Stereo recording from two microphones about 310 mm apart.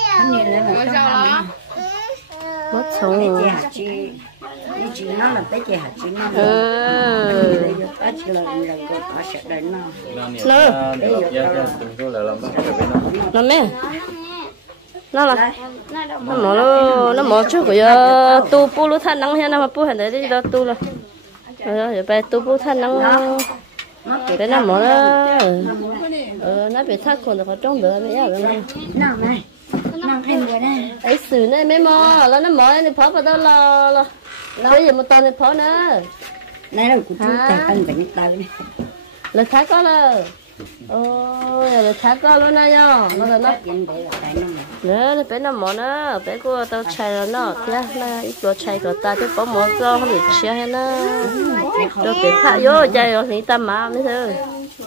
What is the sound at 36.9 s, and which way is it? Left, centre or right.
Speech, right.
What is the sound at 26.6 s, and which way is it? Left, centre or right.
Speech, right.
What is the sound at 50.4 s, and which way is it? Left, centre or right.
Speech, centre.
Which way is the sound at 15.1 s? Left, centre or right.
Centre.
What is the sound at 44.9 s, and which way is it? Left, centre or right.
Speech, centre.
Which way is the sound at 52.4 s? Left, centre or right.
Centre.